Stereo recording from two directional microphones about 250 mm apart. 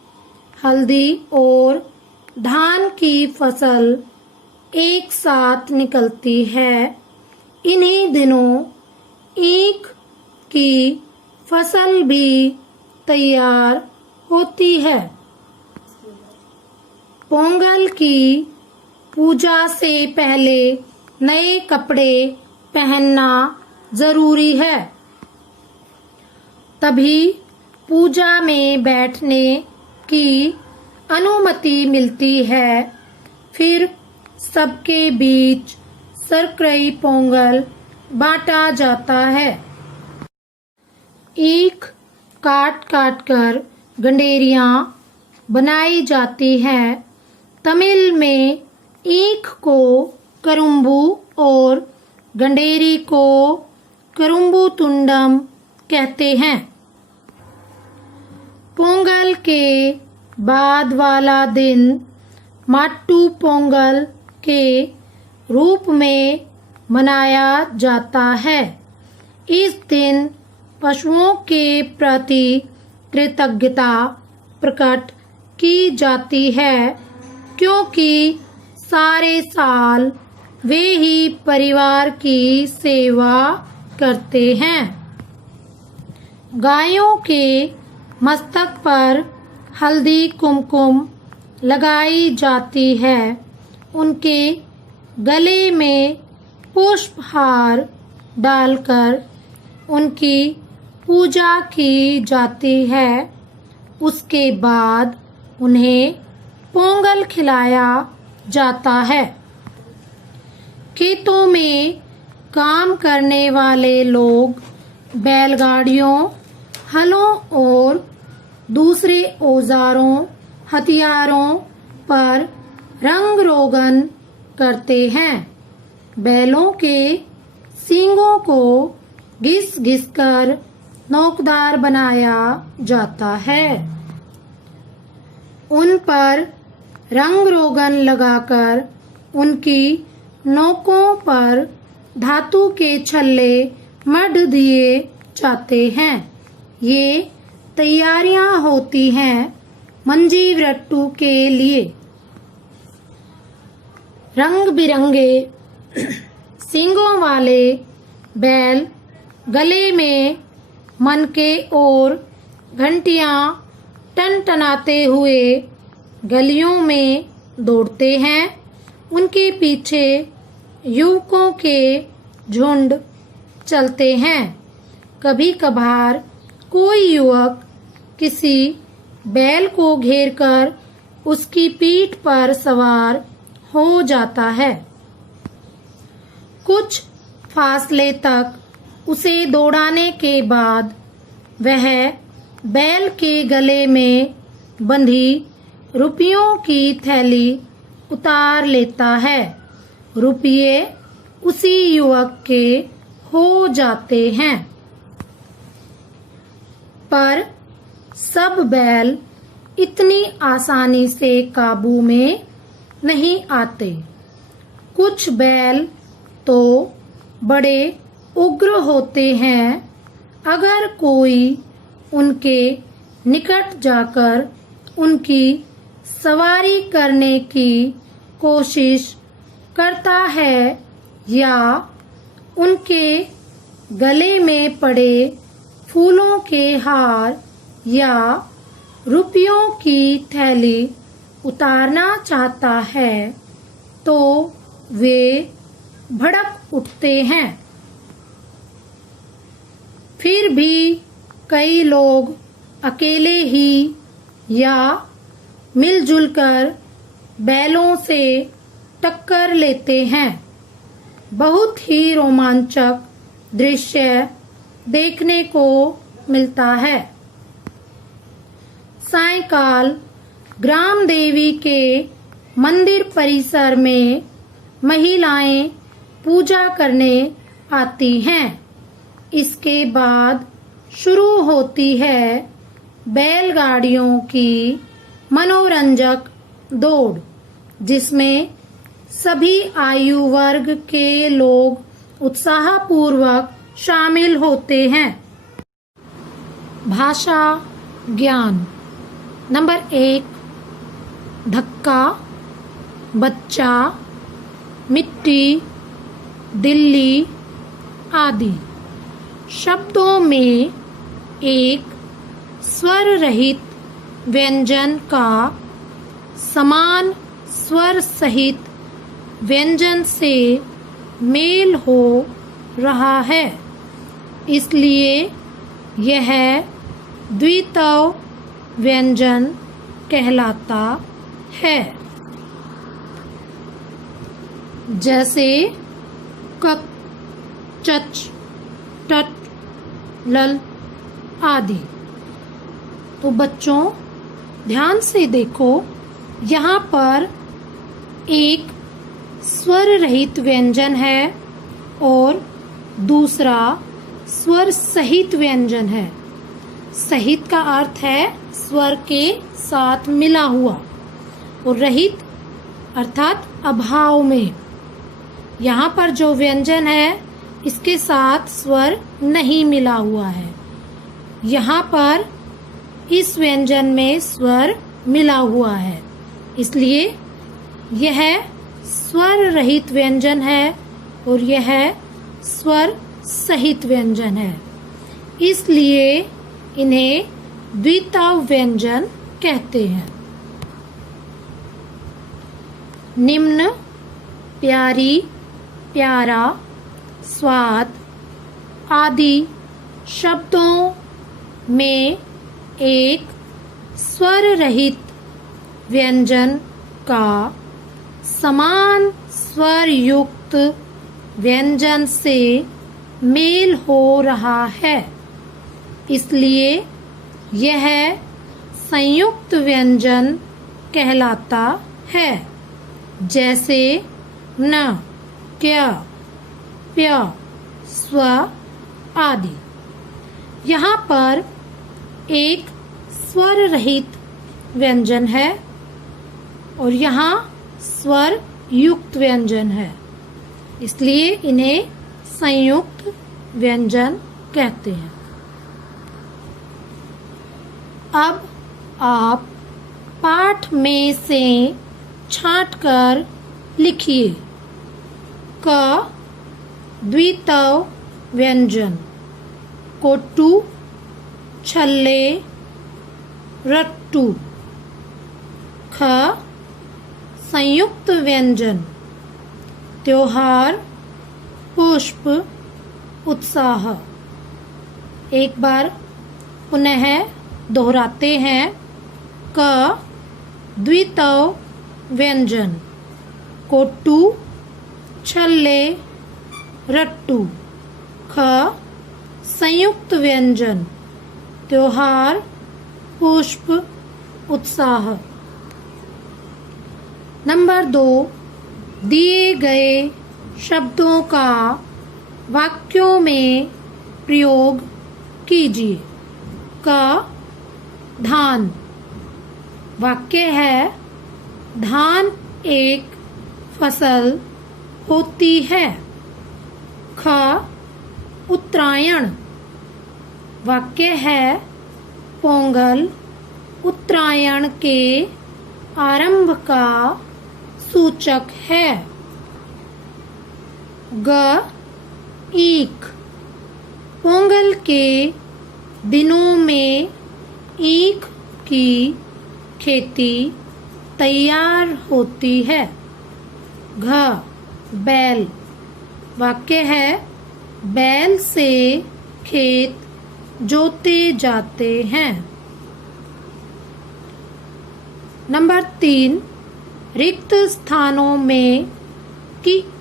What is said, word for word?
हल्दी और धान की फसल एक साथ निकलती है। इन्हीं दिनों ईख की फसल भी तैयार होती है। पोंगल की पूजा से पहले नए कपड़े पहनना जरूरी है, तभी पूजा में बैठने की अनुमति मिलती है। फिर सबके बीच सरकई पोंगल बांटा जाता है। ईख काट काट कर गंडेरियां बनाई जाती हैं। तमिल में ईख को करुम्बू और गंडेरी को करुम्बू तुंडम कहते हैं। पोंगल के बाद वाला दिन माट्टू पोंगल के रूप में मनाया जाता है। इस दिन पशुओं के प्रति कृतज्ञता प्रकट की जाती है, क्योंकि सारे साल वे ही परिवार की सेवा करते हैं। गायों के मस्तक पर हल्दी कुमकुम लगाई जाती है। उनके गले में पुष्पहार डालकर उनकी पूजा की जाती है। उसके बाद उन्हें पोंगल खिलाया जाता है। खेतों में काम करने वाले लोग बैलगाड़ियों, हलों और दूसरे औजारों हथियारों पर रंग रोगन करते हैं। बैलों के सींगों को घिस घिस कर नोकदार बनाया जाता है। उन पर रंग रोगन लगाकर उनकी नोकों पर धातु के छल्ले मढ़ दिए जाते हैं। ये तैयारियां होती हैं मंजीवरट्टू के लिए। रंग बिरंगे सींगों वाले बैल गले में मनके और घंटियां टनटनाते हुए गलियों में दौड़ते हैं। उनके पीछे युवकों के झुंड चलते हैं। कभी कभार कोई युवक किसी बैल को घेरकर उसकी पीठ पर सवार हो जाता है। कुछ फासले तक उसे दौड़ाने के बाद वह बैल के गले में बंधी रुपयों की थैली उतार लेता है। रुपये उसी युवक के हो जाते हैं। पर सब बैल इतनी आसानी से काबू में नहीं आते। कुछ बैल तो बड़े उग्र होते हैं। अगर कोई उनके निकट जाकर उनकी सवारी करने की कोशिश करता है या उनके गले में पड़े फूलों के हार या रुपयों की थैली उतारना चाहता है, तो वे भड़क उठते हैं। फिर भी कई लोग अकेले ही या मिलजुल कर बैलों से टक्कर लेते हैं। बहुत ही रोमांचक दृश्य देखने को मिलता है। सायंकाल ग्राम देवी के मंदिर परिसर में महिलाएं पूजा करने आती हैं। इसके बाद शुरू होती है बैलगाड़ियों की मनोरंजक दौड़, जिसमें सभी आयु वर्ग के लोग उत्साहपूर्वक शामिल होते हैं। भाषा ज्ञान। नंबर एक, धक्का, बच्चा, मिट्टी, दिल्ली आदि। शब्दों में एक स्वर रहित व्यंजन का समान स्वर सहित व्यंजन से मेल हो रहा है, इसलिए यह द्वित्व व्यंजन कहलाता है। जैसे कक, चच, टट, लल आदि। तो बच्चों ध्यान से देखो, यहाँ पर एक स्वर रहित व्यंजन है और दूसरा स्वर सहित व्यंजन है। सहित का अर्थ है स्वर के साथ मिला हुआ और रहित अर्थात अभाव में। यहाँ पर जो व्यंजन है इसके साथ स्वर नहीं मिला हुआ है। यहाँ पर इस व्यंजन में स्वर मिला हुआ है, इसलिए यह स्वर रहित व्यंजन है और यह स्वर सहित व्यंजन है, इसलिए इन्हें द्वित्व व्यंजन कहते हैं। निम्न प्यारी, प्यारा, स्वाद आदि शब्दों में एक स्वर रहित व्यंजन का समान स्वर युक्त व्यंजन से मेल हो रहा है, इसलिए यह संयुक्त व्यंजन कहलाता है। जैसे न, क्या, प्य, स्व आदि। यहाँ पर एक स्वर रहित व्यंजन है और यहाँ स्वर युक्त व्यंजन है, इसलिए इन्हें संयुक्त व्यंजन कहते हैं। अब आप पाठ में से छांटकर लिखिए। क द्वित्व व्यंजन, कोट्टू, छल्ले, रट्टू। ख संयुक्त व्यंजन, त्योहार, पुष्प, उत्साह। एक बार पुनः दोहराते हैं। क द्वित्व व्यंजन, कोट्टू, छल्ले, रट्टू। ख संयुक्त व्यंजन, त्योहार, पुष्प, उत्साह। नंबर दो, दिए गए शब्दों का वाक्यों में प्रयोग कीजिए। क धान। वाक्य है, धान एक फसल होती है। ख उत्तरायण। वाक्य है, पोंगल उत्तरायण के आरंभ का सूचक है। ग ईख। पोंगल के दिनों में ईख की खेती तैयार होती है। घ बैल। वाक्य है, बैल से खेत जोते जाते हैं। नंबर तीन, रिक्त स्थानों में की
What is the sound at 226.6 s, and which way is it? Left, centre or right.
A woman's voice, centre.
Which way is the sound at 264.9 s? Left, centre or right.
Left.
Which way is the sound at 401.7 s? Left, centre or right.
Left.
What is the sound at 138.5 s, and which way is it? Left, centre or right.
A woman's voice, left.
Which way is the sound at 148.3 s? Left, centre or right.
Centre.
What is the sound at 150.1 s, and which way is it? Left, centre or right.
A woman's voice, centre.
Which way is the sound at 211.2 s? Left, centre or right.
Left.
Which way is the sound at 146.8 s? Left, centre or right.
Centre.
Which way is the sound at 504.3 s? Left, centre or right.
Left.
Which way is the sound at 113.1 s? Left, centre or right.
Centre.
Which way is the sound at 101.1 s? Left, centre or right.
Centre.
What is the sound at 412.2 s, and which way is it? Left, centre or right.
A woman's voice, left.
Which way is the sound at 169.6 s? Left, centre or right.
Centre.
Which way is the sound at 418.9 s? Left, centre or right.
Centre.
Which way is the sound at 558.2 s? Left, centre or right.
Left.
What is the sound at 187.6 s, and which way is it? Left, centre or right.
A woman's voice, left.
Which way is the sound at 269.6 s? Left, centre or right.
Left.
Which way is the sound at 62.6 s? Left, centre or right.
Centre.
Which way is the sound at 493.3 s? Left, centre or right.
Centre.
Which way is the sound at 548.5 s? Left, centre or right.
Left.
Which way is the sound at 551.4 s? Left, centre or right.
Left.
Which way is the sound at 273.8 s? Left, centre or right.
Left.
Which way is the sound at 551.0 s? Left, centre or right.
Left.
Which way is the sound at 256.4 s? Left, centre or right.
Left.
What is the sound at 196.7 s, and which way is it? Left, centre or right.
A woman's voice, left.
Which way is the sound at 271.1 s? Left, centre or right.
Left.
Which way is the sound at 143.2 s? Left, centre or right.
Centre.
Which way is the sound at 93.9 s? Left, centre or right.
Centre.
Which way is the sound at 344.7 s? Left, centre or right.
Centre.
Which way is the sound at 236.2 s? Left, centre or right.
Left.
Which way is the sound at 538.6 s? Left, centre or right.
Left.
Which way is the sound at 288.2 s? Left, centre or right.
Left.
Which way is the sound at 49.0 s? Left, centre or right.
Centre.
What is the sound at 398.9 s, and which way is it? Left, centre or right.
Speech, centre.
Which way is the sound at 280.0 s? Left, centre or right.
Left.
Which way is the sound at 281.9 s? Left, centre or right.
Left.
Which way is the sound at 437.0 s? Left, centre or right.
Centre.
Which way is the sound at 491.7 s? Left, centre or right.
Centre.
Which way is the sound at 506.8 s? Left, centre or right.
Left.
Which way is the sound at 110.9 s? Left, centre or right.
Left.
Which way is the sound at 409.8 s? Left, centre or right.
Left.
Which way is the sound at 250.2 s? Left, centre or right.
Left.